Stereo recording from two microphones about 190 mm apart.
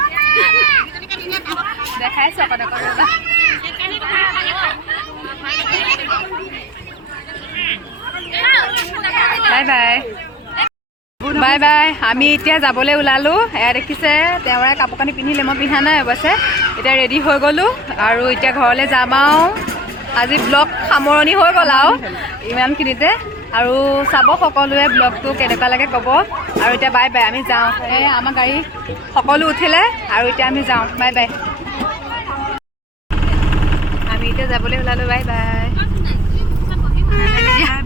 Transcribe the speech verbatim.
দেখাইছ অকণ অকণ ৰ'বা বাই বাই বাই বাই আমি এতিয়া যাবলৈ ওলালোঁ এয়া দেখিছে তেওঁৰে কাপোৰ কানি পিন্ধিলে মই পিন্ধা নাই অৱশ্যে এতিয়া ৰেডি হৈ গ'লোঁ আৰু এতিয়া ঘৰলৈ যাম আৰু আজি ব্লগ সামৰণি হৈ গ'ল আৰু ইমানখিনিতে আৰু চাব সকলোৱে ব্লগটো কেনেকুৱা লাগে ক'ব আৰু এতিয়া বাই বাই আমি যাওঁ এই আমাৰ গাড়ী সকলো উঠিলে আৰু এতিয়া আমি যাওঁ বাই বাই আমি এতিয়া যাবলৈ ওলালোঁ বাই বাই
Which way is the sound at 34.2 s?
Centre (ahead or behind).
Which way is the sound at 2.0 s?
45° right (ahead or behind).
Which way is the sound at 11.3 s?
5° left (ahead or behind).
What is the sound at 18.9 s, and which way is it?
Speech, 5° left (ahead or behind).